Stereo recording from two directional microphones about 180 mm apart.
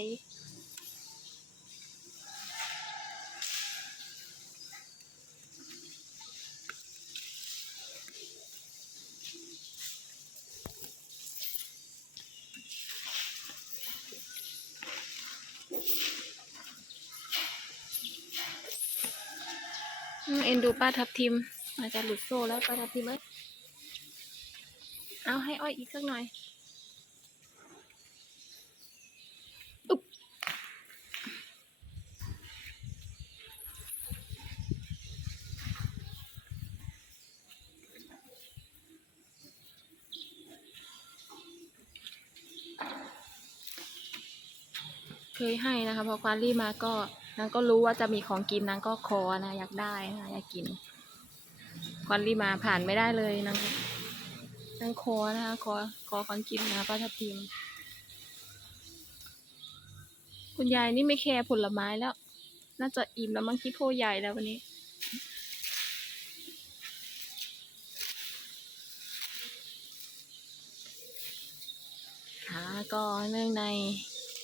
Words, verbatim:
เอ็นดูป้าทับทิมอาจจะหลุดโซ่แล้วป้าทับทิมเอ้ยเอาให้อ้อยอีกสักหน่อยอุ๊บเคยให้นะคะพอควาลี่มาก็นางก็รู้ว่าจะมีของกินนางก็ขอนะอยากได้นะอยากกินควันรีมาผ่านไม่ได้เลยนางนางขอนะคะขอขอของกินนะป้าทับทิมคุณยายนี่ไม่แคร์ผลไม้แล้วน่าจะอิ่มแล้วมั้งคิดโพใหญ่แล้ววันนี้ค่ะก็เนื่องใน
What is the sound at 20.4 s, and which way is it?
Speech, 5° right (ahead or behind).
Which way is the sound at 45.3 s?
5° left (ahead or behind).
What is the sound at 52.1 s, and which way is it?
Speech, 5° left (ahead or behind).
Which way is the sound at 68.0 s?
65° left (ahead or behind).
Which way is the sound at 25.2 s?
Centre (ahead or behind).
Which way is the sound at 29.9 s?
Centre (ahead or behind).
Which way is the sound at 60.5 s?
15° left (ahead or behind).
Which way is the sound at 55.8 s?
5° left (ahead or behind).